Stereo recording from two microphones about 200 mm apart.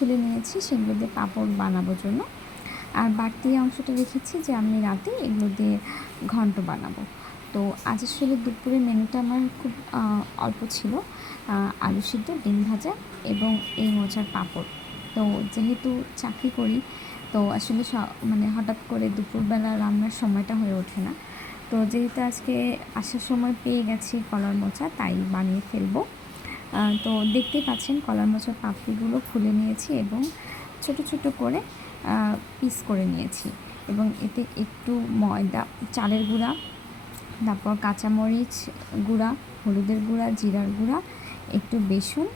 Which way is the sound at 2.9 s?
15° left (ahead or behind).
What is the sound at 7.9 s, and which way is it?
A woman's voice, 15° left (ahead or behind).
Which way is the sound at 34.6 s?
15° left (ahead or behind).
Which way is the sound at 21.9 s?
10° left (ahead or behind).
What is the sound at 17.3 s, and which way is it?
A woman's voice, 15° left (ahead or behind).